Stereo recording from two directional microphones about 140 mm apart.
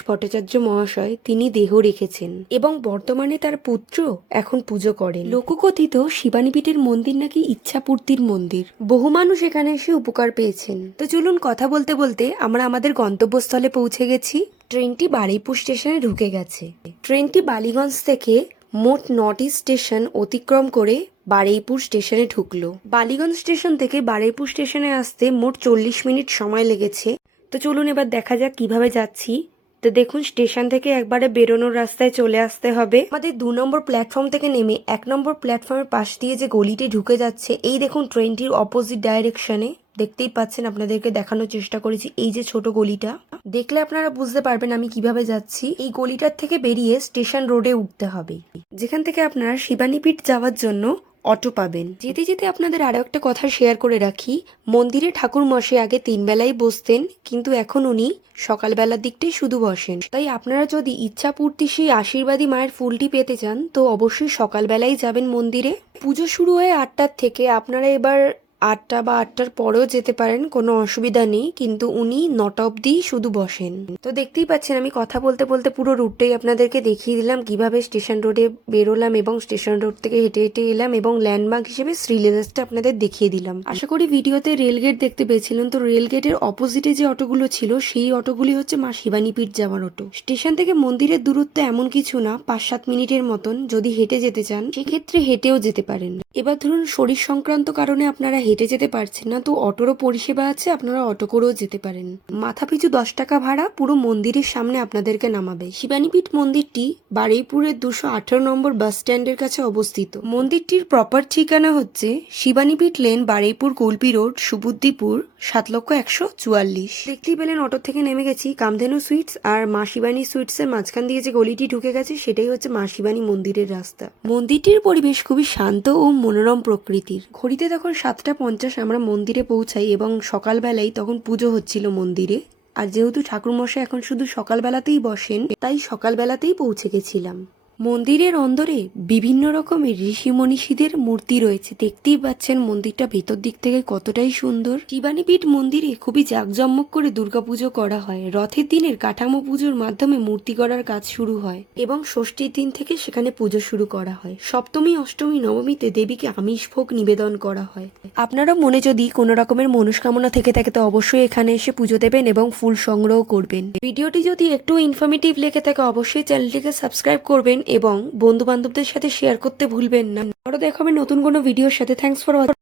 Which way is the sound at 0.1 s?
40° right (ahead or behind).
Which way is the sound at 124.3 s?
35° right (ahead or behind).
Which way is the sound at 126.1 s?
25° right (ahead or behind).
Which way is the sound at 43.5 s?
25° right (ahead or behind).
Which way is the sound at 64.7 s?
35° right (ahead or behind).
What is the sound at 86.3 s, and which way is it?
Speech, 30° right (ahead or behind).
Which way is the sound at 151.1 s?
40° right (ahead or behind).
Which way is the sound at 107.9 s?
30° right (ahead or behind).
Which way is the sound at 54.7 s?
25° right (ahead or behind).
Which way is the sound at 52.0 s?
40° right (ahead or behind).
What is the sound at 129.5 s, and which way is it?
A woman's voice, 30° right (ahead or behind).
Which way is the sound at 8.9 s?
30° right (ahead or behind).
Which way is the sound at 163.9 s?
25° right (ahead or behind).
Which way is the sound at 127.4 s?
25° right (ahead or behind).